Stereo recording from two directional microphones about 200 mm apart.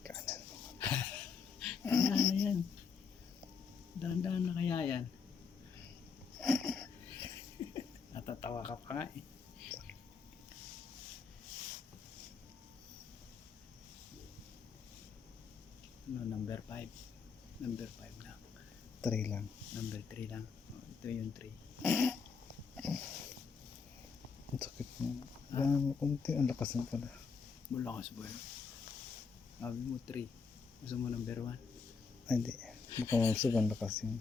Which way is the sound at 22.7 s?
10° left (ahead or behind).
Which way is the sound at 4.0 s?
10° left (ahead or behind).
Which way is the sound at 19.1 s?
5° left (ahead or behind).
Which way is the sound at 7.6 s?
25° left (ahead or behind).